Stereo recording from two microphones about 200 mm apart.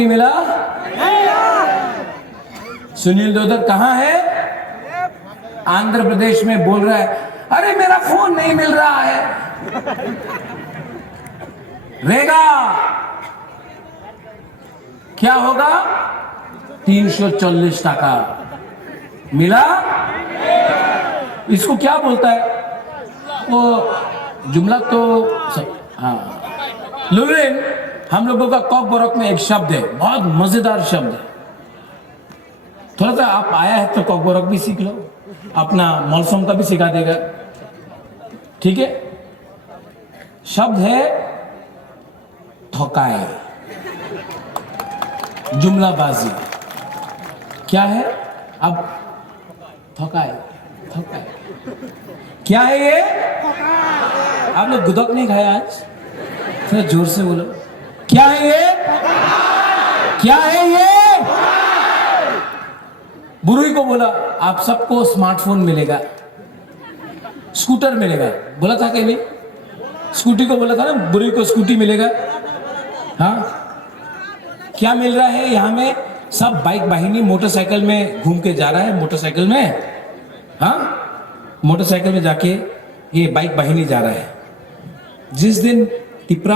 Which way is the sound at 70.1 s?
25° right (ahead or behind).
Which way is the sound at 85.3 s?
30° right (ahead or behind).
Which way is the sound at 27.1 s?
25° right (ahead or behind).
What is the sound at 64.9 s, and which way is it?
A man's voice, 25° right (ahead or behind).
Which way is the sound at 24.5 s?
25° right (ahead or behind).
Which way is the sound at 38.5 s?
30° right (ahead or behind).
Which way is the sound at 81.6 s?
30° right (ahead or behind).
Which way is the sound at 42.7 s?
25° right (ahead or behind).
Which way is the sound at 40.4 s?
25° right (ahead or behind).